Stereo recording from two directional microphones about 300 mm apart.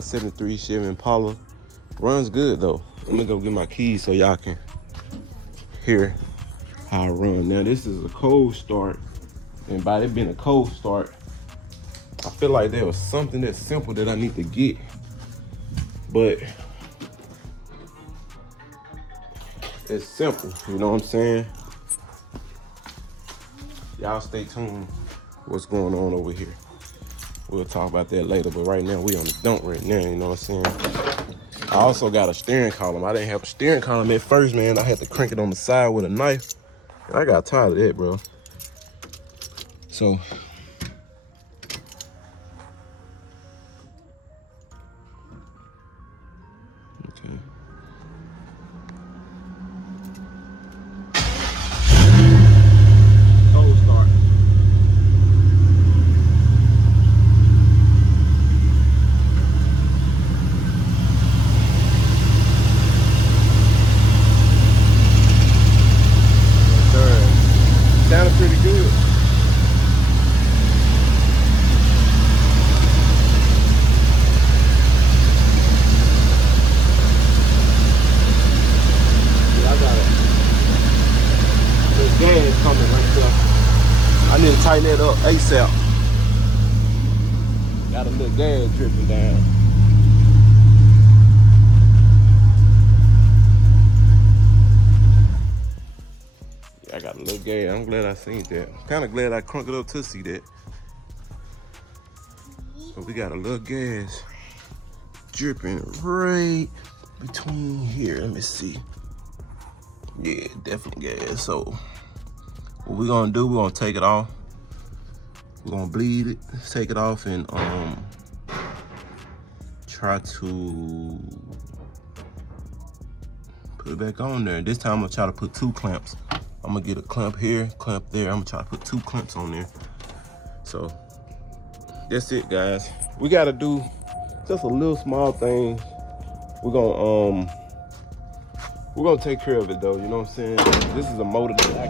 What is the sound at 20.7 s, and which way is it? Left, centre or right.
Speech, centre.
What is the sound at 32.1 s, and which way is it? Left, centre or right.
Speech, centre.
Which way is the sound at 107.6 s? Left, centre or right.
Right.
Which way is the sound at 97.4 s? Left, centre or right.
Right.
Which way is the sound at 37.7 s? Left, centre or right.
Centre.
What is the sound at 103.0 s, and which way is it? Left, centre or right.
Speech, centre.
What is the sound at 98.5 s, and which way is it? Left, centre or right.
Speech, right.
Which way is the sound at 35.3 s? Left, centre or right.
Centre.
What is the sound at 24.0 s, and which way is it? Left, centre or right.
Speech, centre.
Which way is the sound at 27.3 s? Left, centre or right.
Right.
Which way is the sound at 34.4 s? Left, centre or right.
Right.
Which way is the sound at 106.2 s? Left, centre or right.
Centre.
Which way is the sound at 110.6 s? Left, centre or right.
Centre.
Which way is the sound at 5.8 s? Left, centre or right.
Centre.